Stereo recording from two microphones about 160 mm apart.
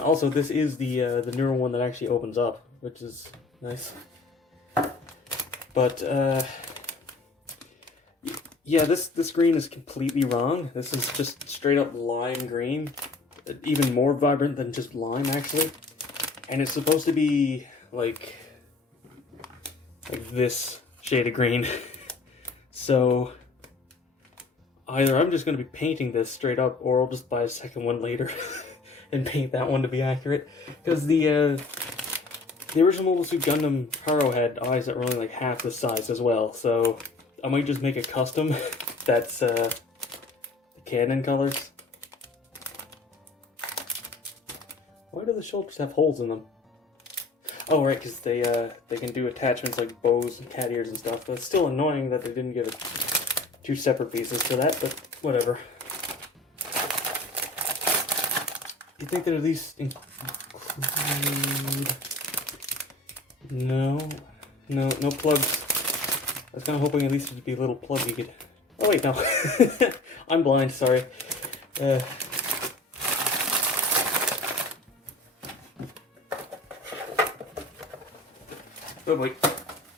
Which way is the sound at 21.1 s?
45° left (ahead or behind).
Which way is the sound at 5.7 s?
50° left (ahead or behind).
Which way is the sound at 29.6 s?
30° left (ahead or behind).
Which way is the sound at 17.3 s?
50° left (ahead or behind).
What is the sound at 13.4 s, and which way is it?
Speech, 60° left (ahead or behind).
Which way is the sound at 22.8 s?
40° left (ahead or behind).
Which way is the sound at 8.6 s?
45° left (ahead or behind).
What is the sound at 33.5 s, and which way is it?
Speech, 50° left (ahead or behind).